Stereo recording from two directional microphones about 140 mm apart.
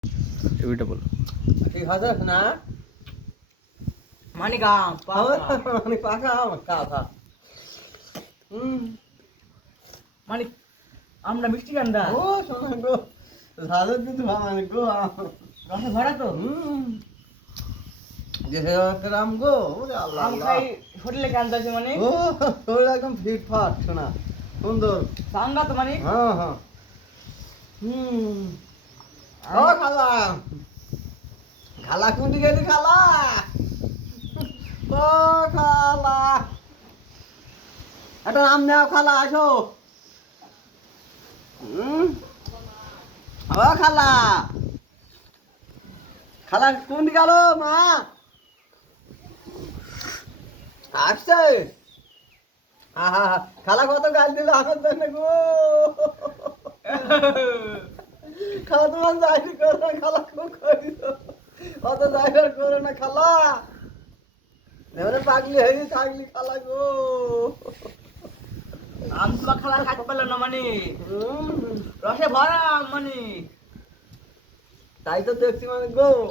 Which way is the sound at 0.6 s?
10° right (ahead or behind).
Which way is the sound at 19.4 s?
15° left (ahead or behind).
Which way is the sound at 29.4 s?
25° left (ahead or behind).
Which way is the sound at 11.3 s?
15° left (ahead or behind).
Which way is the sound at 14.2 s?
20° left (ahead or behind).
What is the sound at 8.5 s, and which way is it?
Speech, 45° left (ahead or behind).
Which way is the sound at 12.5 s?
40° left (ahead or behind).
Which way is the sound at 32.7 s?
35° left (ahead or behind).